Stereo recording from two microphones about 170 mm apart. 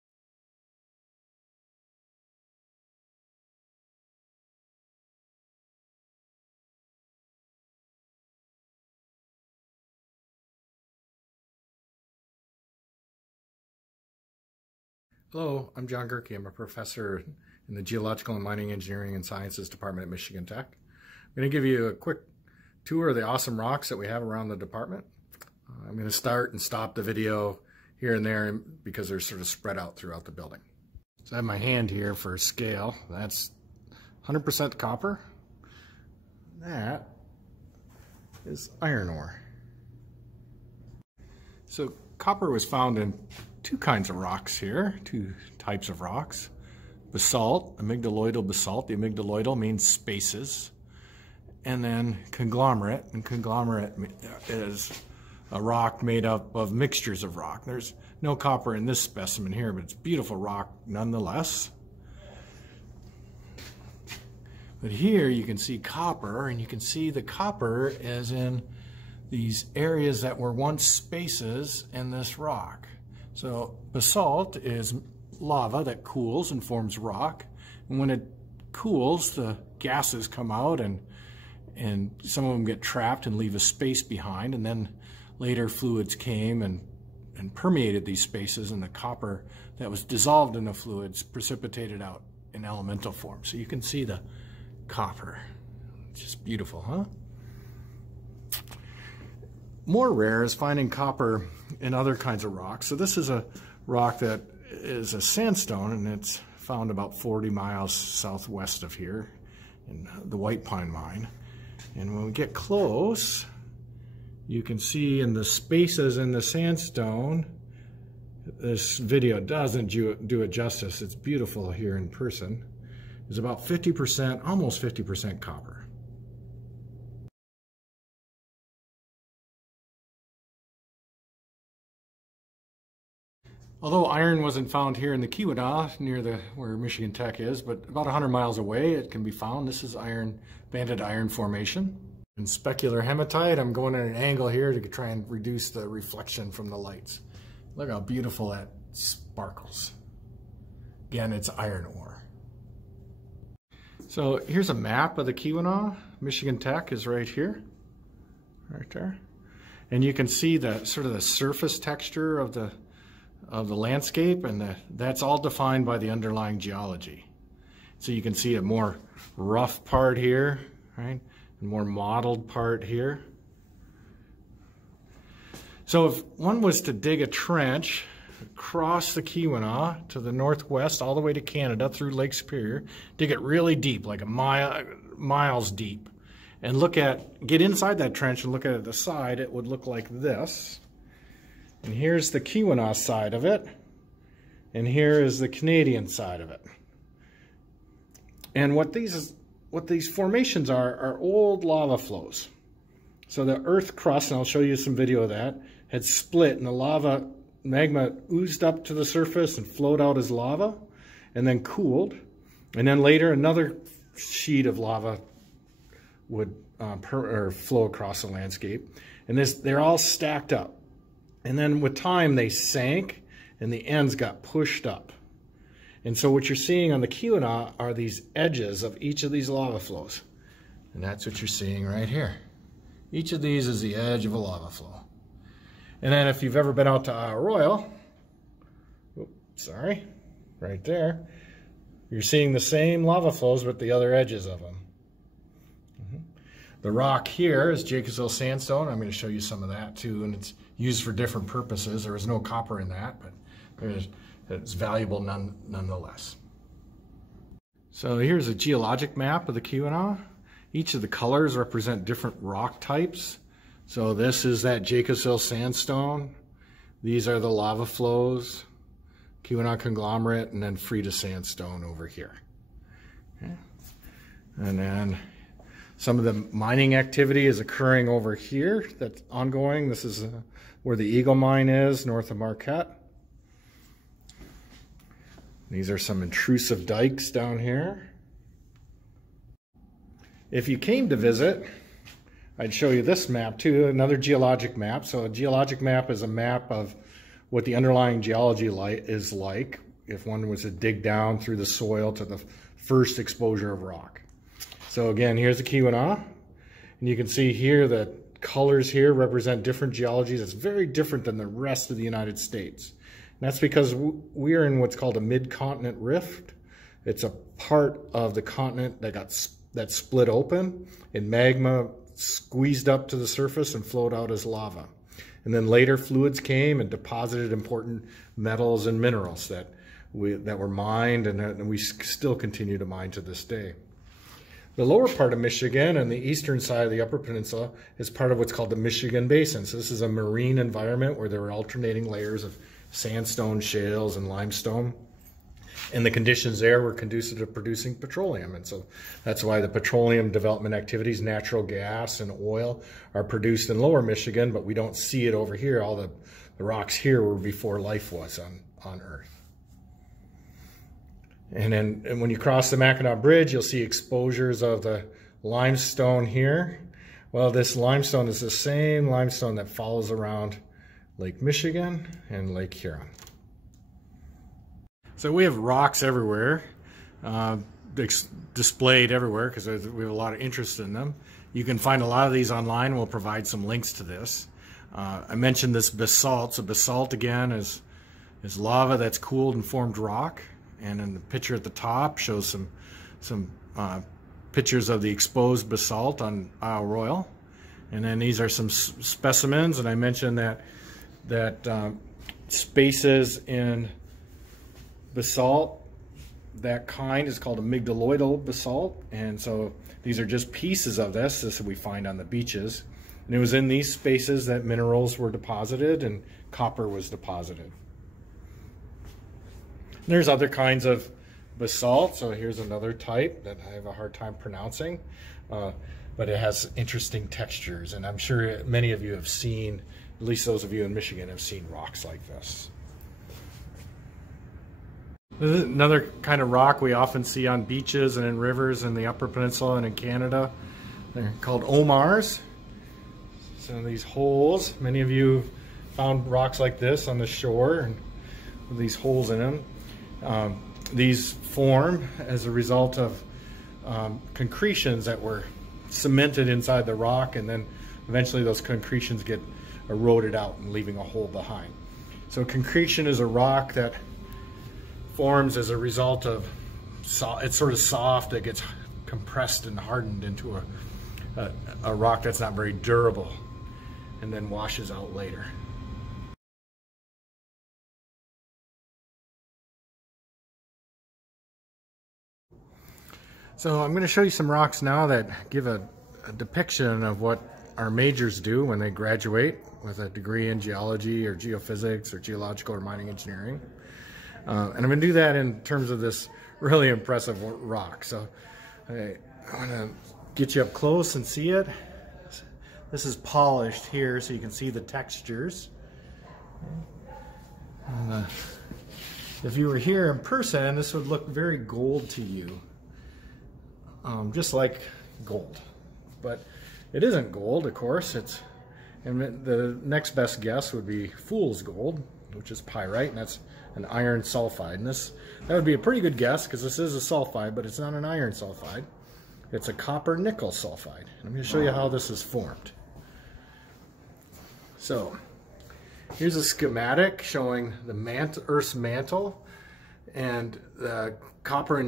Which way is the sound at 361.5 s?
Centre (ahead or behind).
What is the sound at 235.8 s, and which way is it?
Speech, 5° right (ahead or behind).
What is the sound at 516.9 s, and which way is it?
Speech, 15° right (ahead or behind).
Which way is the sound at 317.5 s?
5° right (ahead or behind).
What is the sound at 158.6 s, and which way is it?
Speech, 10° right (ahead or behind).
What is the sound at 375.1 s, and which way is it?
Speech, 10° right (ahead or behind).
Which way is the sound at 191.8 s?
Centre (ahead or behind).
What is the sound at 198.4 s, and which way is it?
Speech, centre (ahead or behind).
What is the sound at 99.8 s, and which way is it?
Speech, 20° right (ahead or behind).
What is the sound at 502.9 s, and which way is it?
Speech, 15° right (ahead or behind).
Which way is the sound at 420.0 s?
10° right (ahead or behind).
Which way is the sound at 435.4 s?
10° right (ahead or behind).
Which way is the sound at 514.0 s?
25° right (ahead or behind).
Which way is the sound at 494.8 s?
15° right (ahead or behind).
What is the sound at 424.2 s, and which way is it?
Speech, 5° right (ahead or behind).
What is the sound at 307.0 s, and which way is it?
A man's voice, 5° right (ahead or behind).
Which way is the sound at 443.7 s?
5° right (ahead or behind).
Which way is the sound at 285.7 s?
Centre (ahead or behind).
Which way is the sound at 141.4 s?
10° right (ahead or behind).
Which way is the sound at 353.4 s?
Centre (ahead or behind).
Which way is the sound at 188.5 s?
10° right (ahead or behind).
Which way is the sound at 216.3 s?
Centre (ahead or behind).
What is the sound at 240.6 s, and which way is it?
Speech, centre (ahead or behind).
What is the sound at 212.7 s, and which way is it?
Speech, centre (ahead or behind).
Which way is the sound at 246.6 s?
Centre (ahead or behind).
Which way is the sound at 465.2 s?
10° right (ahead or behind).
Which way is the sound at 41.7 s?
10° right (ahead or behind).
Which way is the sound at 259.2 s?
10° right (ahead or behind).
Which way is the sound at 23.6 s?
Centre (ahead or behind).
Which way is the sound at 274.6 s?
5° right (ahead or behind).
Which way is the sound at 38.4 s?
20° right (ahead or behind).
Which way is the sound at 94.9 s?
10° right (ahead or behind).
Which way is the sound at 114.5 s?
10° right (ahead or behind).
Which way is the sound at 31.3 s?
20° right (ahead or behind).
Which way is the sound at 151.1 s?
15° right (ahead or behind).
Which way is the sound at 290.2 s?
5° right (ahead or behind).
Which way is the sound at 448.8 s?
10° right (ahead or behind).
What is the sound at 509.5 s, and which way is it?
Speech, 25° right (ahead or behind).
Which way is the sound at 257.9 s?
10° right (ahead or behind).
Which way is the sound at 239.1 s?
5° right (ahead or behind).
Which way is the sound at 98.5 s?
15° right (ahead or behind).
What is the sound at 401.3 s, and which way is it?
Speech, 10° right (ahead or behind).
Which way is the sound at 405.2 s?
10° right (ahead or behind).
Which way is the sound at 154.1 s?
5° right (ahead or behind).